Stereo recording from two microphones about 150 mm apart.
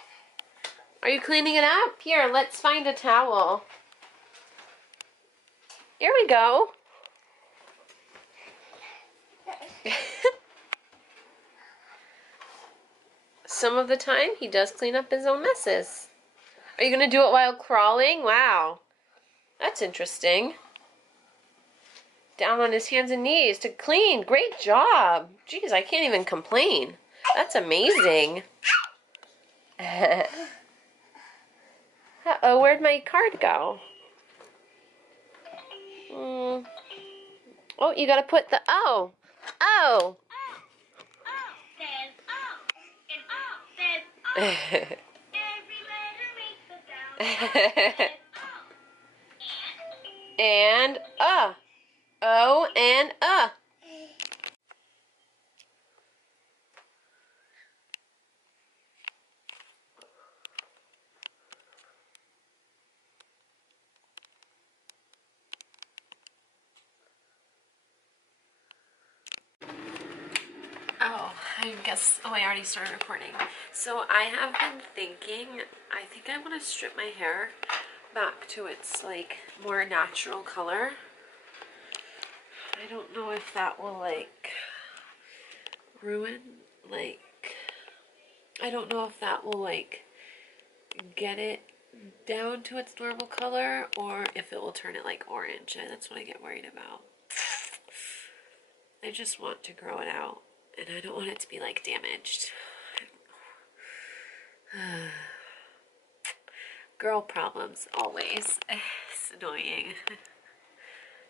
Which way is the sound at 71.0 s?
5° right (ahead or behind).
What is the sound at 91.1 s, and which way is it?
Speech, 10° right (ahead or behind).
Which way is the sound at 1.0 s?
Centre (ahead or behind).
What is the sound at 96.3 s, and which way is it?
Speech, 5° left (ahead or behind).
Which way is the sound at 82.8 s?
5° right (ahead or behind).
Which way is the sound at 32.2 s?
10° right (ahead or behind).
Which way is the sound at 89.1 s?
10° right (ahead or behind).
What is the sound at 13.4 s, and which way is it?
Speech, centre (ahead or behind).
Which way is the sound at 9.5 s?
Centre (ahead or behind).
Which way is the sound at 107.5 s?
15° left (ahead or behind).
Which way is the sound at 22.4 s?
Centre (ahead or behind).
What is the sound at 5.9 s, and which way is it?
Speech, 10° right (ahead or behind).